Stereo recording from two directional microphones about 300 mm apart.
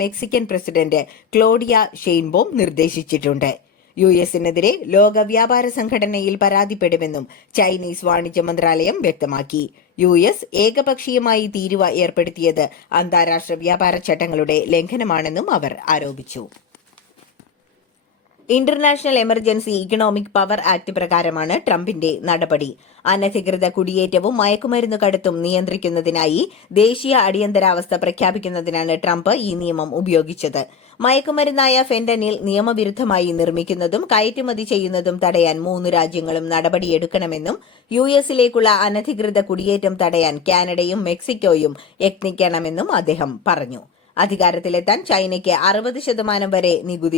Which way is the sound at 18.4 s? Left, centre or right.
Left.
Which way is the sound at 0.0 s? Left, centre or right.
Left.